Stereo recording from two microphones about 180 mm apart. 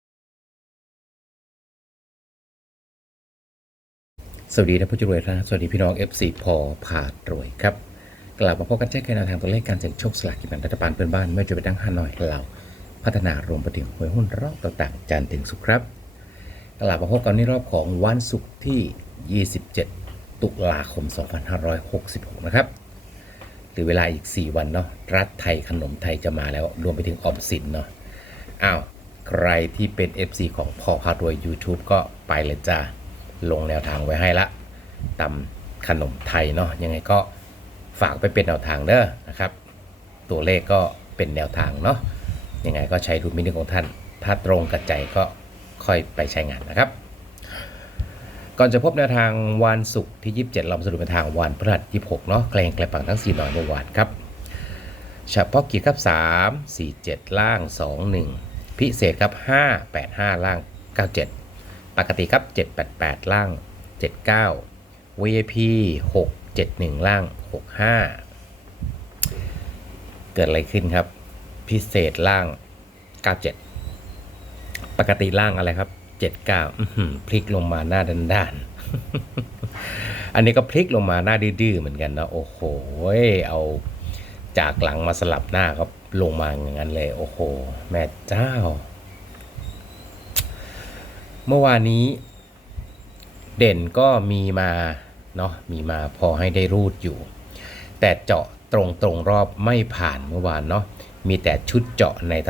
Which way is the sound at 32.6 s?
65° left (ahead or behind).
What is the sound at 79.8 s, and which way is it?
Speech, 5° left (ahead or behind).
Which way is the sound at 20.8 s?
10° left (ahead or behind).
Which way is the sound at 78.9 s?
10° left (ahead or behind).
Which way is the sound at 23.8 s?
75° left (ahead or behind).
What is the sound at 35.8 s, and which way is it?
Speech, 65° left (ahead or behind).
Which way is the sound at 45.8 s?
70° left (ahead or behind).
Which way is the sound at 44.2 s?
75° left (ahead or behind).